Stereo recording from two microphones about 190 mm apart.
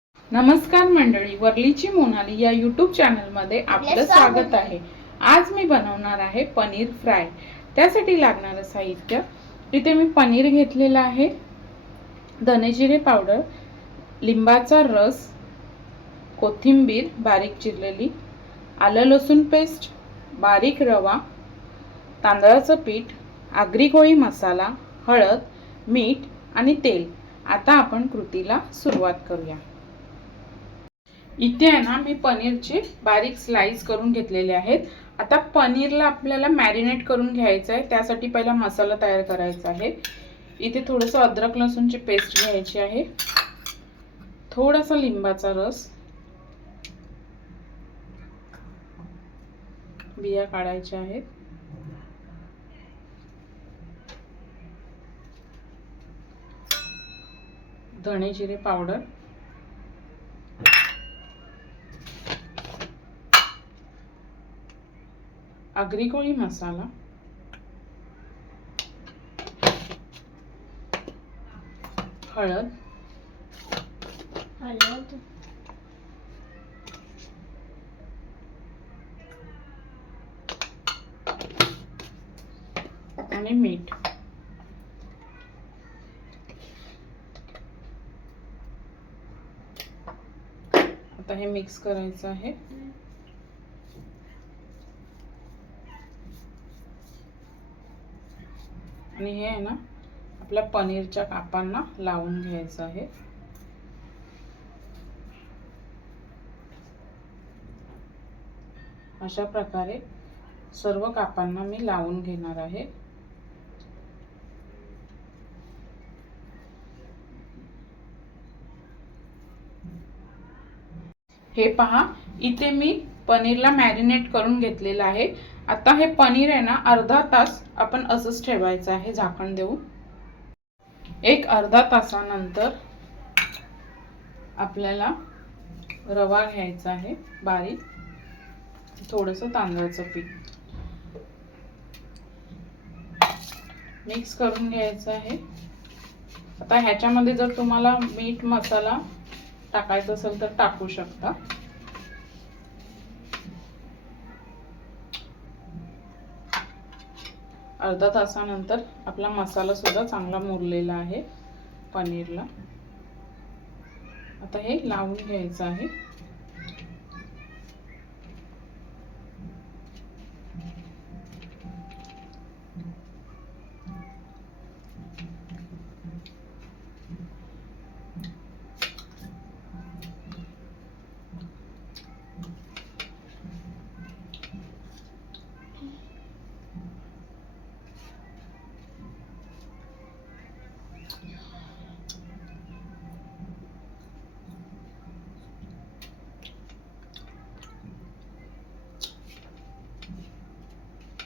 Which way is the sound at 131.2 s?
30° left (ahead or behind).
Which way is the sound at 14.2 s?
25° left (ahead or behind).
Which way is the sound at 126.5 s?
30° left (ahead or behind).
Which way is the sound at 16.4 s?
25° left (ahead or behind).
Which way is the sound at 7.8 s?
30° left (ahead or behind).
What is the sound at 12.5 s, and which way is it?
A woman's voice, 25° left (ahead or behind).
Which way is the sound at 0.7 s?
30° left (ahead or behind).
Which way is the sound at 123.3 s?
30° left (ahead or behind).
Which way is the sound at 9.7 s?
25° left (ahead or behind).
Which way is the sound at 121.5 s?
35° left (ahead or behind).